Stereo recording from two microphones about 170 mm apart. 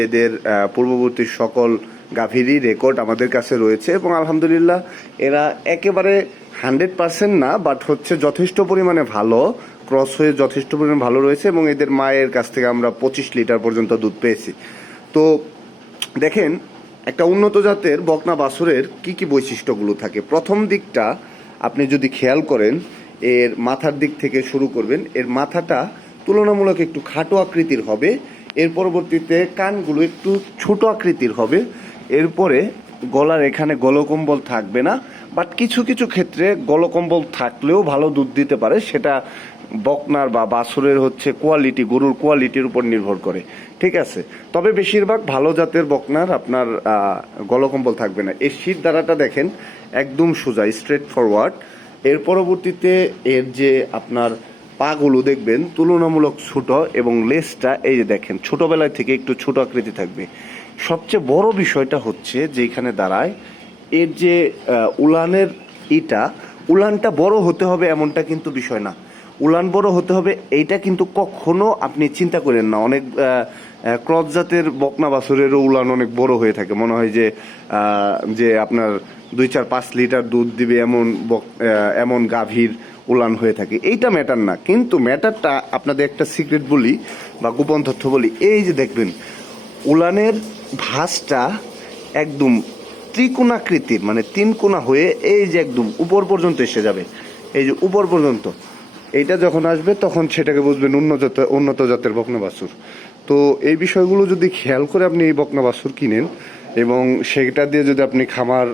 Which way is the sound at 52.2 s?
25° left (ahead or behind).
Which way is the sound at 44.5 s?
Centre (ahead or behind).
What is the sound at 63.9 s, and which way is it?
Speech, 35° left (ahead or behind).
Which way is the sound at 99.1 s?
15° left (ahead or behind).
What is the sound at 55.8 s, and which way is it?
Speech, centre (ahead or behind).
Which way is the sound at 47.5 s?
10° left (ahead or behind).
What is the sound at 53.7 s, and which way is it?
Speech, 15° left (ahead or behind).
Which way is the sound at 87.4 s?
5° left (ahead or behind).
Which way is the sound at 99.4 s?
Centre (ahead or behind).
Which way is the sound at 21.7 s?
10° left (ahead or behind).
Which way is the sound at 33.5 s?
10° right (ahead or behind).